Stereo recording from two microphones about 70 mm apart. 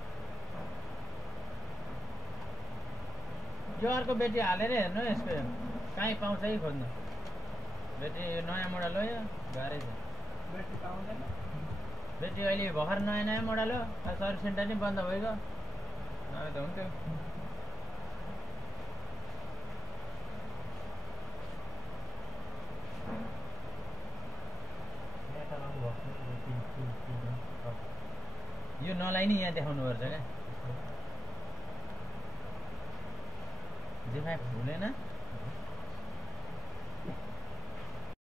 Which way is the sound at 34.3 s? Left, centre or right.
Left.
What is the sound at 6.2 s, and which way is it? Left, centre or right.
Speech, left.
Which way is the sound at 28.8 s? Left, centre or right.
Left.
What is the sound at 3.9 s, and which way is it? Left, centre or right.
A man's voice, left.